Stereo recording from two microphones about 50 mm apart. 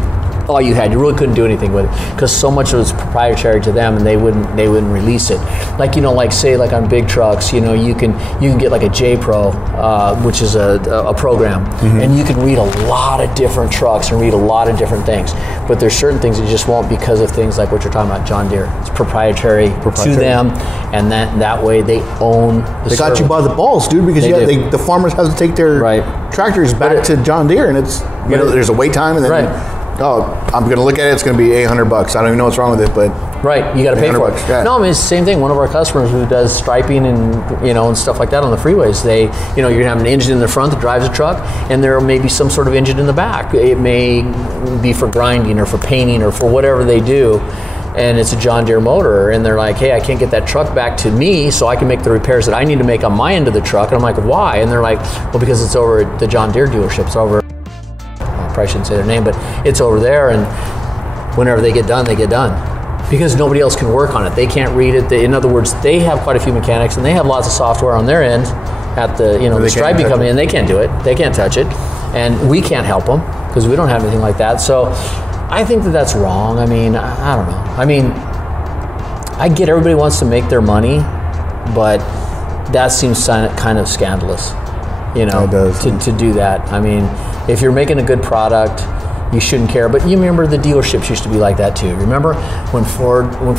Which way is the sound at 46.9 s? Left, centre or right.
Centre.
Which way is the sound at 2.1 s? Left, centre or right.
Centre.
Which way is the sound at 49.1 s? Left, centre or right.
Centre.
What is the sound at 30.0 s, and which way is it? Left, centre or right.
A man's voice, centre.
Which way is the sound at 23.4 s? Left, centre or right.
Centre.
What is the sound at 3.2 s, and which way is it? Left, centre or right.
Speech, centre.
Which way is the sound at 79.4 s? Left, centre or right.
Centre.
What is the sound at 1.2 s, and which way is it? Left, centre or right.
Speech, centre.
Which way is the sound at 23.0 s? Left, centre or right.
Centre.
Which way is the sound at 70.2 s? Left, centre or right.
Centre.